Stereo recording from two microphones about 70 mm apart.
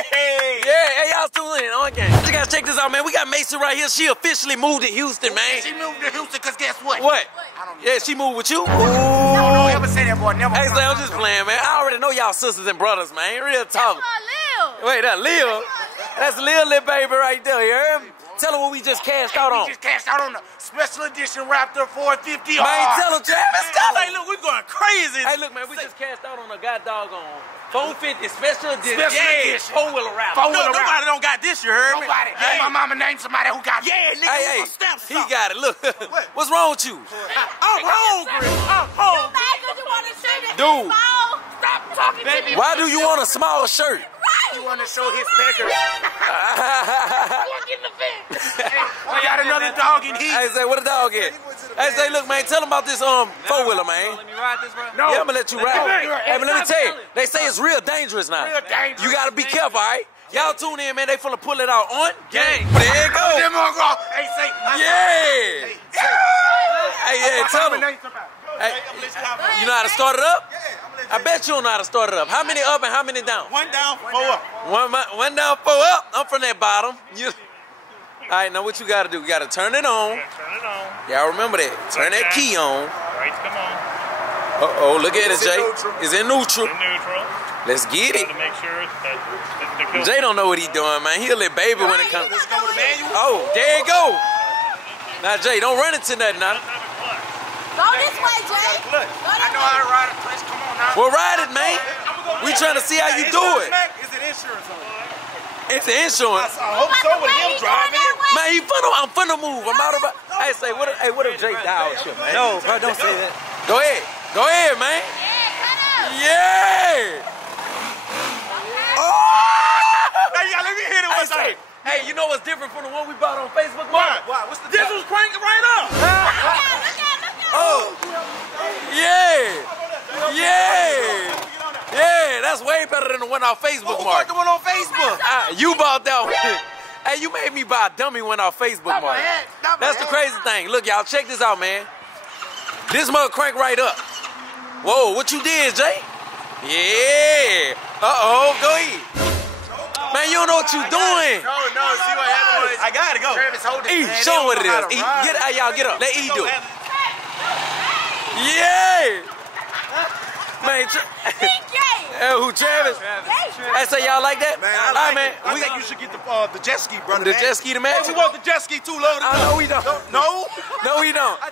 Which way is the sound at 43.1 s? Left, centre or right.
Left.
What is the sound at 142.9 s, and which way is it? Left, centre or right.
Speech, centre.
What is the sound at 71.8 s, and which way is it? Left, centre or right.
A man's voice, centre.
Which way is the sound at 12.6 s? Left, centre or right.
Centre.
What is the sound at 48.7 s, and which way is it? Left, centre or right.
A man's voice, centre.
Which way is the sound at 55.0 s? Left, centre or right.
Centre.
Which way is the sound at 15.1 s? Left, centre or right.
Centre.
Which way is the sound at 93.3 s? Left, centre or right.
Centre.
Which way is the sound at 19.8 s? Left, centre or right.
Centre.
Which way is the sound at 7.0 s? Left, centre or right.
Centre.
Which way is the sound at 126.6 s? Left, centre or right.
Right.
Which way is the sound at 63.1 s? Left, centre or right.
Right.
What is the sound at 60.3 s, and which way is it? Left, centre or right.
Speech, centre.